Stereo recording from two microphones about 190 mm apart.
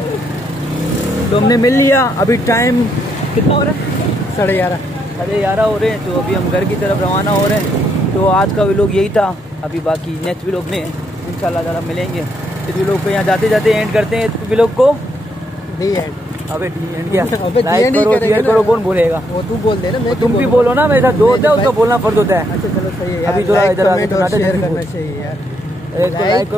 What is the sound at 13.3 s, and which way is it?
Speech, centre (ahead or behind).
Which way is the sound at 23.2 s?
15° left (ahead or behind).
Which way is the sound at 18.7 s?
10° right (ahead or behind).